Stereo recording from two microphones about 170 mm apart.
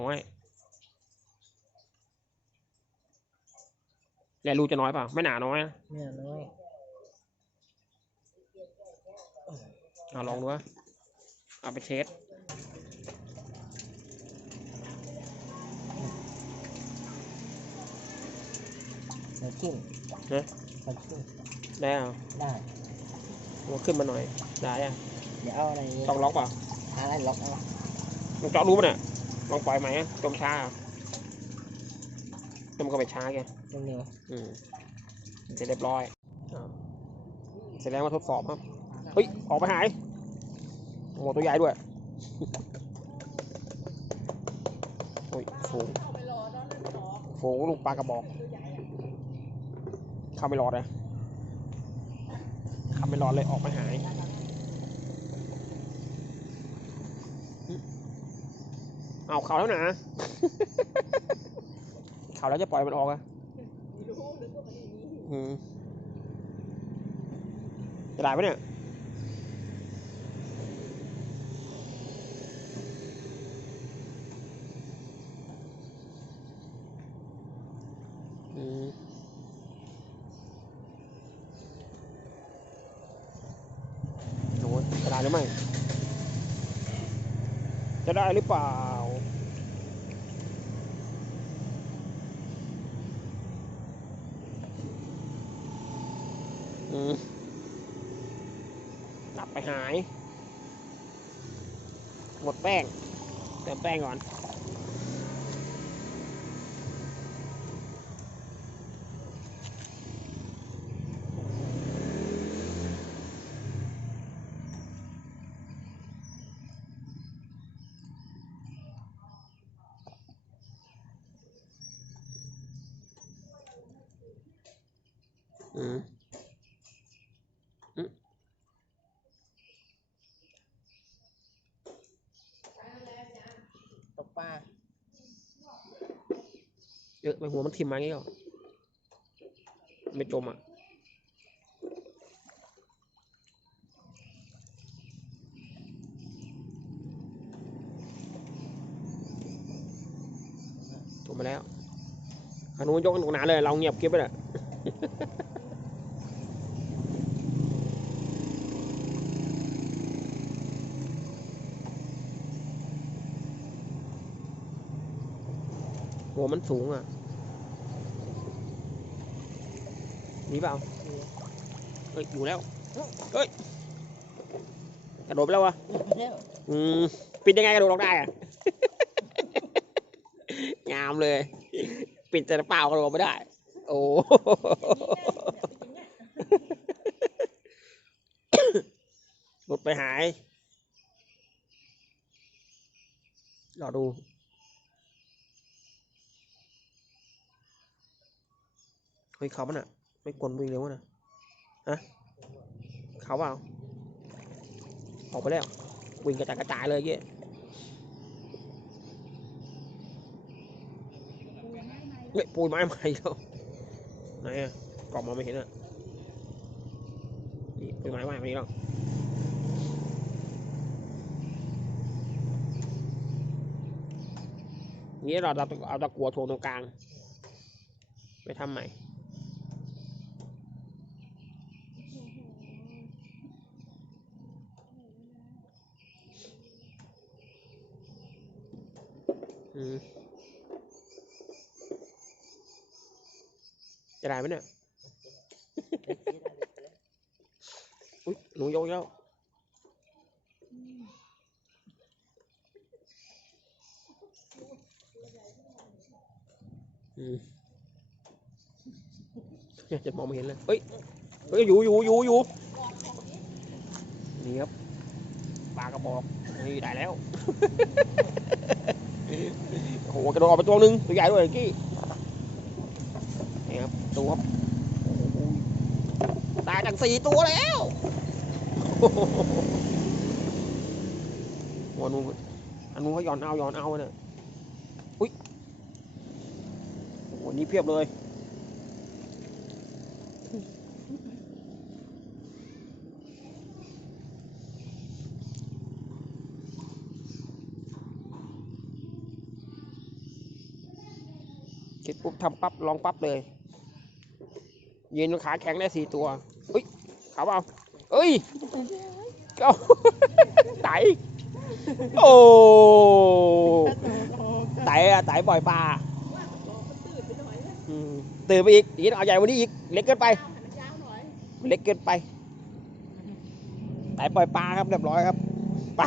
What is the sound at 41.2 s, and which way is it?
Speech, 5° left (ahead or behind).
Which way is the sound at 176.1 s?
35° left (ahead or behind).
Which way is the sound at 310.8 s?
5° right (ahead or behind).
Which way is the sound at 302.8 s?
10° left (ahead or behind).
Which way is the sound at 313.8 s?
50° left (ahead or behind).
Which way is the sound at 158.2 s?
55° right (ahead or behind).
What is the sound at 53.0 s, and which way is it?
Speech, 5° right (ahead or behind).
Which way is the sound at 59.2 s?
5° left (ahead or behind).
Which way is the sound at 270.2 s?
5° left (ahead or behind).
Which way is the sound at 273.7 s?
5° left (ahead or behind).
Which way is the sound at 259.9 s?
10° left (ahead or behind).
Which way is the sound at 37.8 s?
Centre (ahead or behind).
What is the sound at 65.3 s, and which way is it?
Speech, 5° right (ahead or behind).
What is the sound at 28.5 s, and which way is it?
Speech, 5° right (ahead or behind).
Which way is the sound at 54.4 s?
65° right (ahead or behind).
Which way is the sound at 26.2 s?
Centre (ahead or behind).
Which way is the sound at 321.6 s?
10° left (ahead or behind).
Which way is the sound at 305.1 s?
5° left (ahead or behind).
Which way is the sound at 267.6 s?
Centre (ahead or behind).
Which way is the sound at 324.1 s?
5° right (ahead or behind).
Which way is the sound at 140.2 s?
Centre (ahead or behind).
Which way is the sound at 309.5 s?
10° left (ahead or behind).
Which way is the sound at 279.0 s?
Centre (ahead or behind).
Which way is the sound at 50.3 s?
5° left (ahead or behind).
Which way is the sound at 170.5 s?
15° left (ahead or behind).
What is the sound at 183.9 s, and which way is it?
Speech, 5° left (ahead or behind).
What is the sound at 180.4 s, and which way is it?
Throat clearing, centre (ahead or behind).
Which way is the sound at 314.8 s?
15° left (ahead or behind).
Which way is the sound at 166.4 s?
Centre (ahead or behind).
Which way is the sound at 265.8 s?
10° left (ahead or behind).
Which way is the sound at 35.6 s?
5° right (ahead or behind).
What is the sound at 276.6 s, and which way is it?
Speech, centre (ahead or behind).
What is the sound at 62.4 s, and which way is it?
Speech, 20° left (ahead or behind).